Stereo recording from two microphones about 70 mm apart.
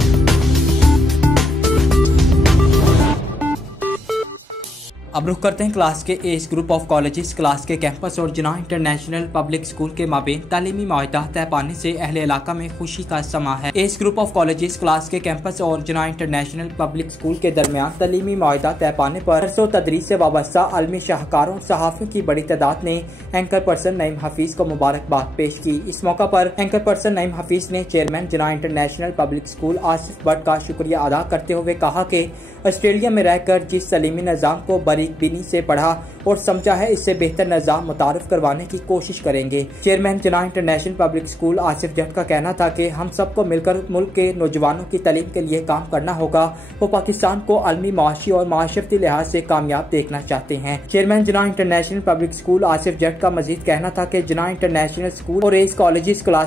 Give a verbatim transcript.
अब रुख करते हैं क्लास के age group of colleges. Class के कैंपस और जिना इंटरनेशनल पब्लिक स्कूल के माबेन तालीमी माहिदा तय पाने से अहले इलाका में खुशी का समा है। Age group of colleges class के कैंपस और जिना इंटरनेशनल पब्लिक स्कूल के दरमियान तालीमी माहिदा तय पाने पर दरस व तदरीस से वाबस्ता आलमी शाहकारों और सहाफ़ियों की बड़ी तादाद ने एंकर पर्सन नईम हफीज को मुबारकबाद पेश की। इस मौका पर एंकर पर्सन नईम हफीज ने चेयरमैन जिना international public school Asif Bhatt का शुक्रिया अदा करते हुए कहा कि ऑस्ट्रेलिया में रहकर जिस तलीमी निज़ाम को बारीकबीनी से पढ़ा और समझा है, इससे बेहतर निज़ाम मुतारिफ करवाने की कोशिश करेंगे। चेयरमैन जिना international public school Asif Bhatt का कहना था कि हम सबको मिलकर मुल्क के नौजवानों की तालीम के लिए काम करना होगा। वो पाकिस्तान को आलमी माशी और माशरती लिहाज से कामयाब देखना चाहते हैं। चेयरमैन जिना international public school Asif Bhatt का मजीद कहना था कि जिना इंटरनेशनल स्कूल और एज कॉलेजेस क्लास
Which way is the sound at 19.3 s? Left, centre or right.
Left.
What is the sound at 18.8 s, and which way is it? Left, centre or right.
Speech, left.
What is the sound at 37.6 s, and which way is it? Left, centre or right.
Speech, left.